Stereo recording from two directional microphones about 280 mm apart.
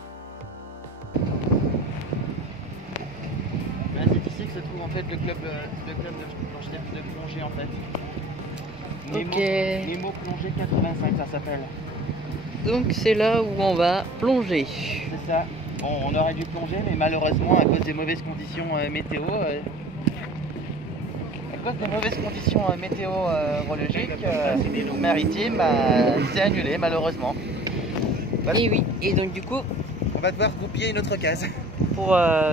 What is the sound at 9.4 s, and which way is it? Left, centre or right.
Speech, centre.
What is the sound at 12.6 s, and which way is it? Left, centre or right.
Speech, centre.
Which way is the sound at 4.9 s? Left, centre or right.
Centre.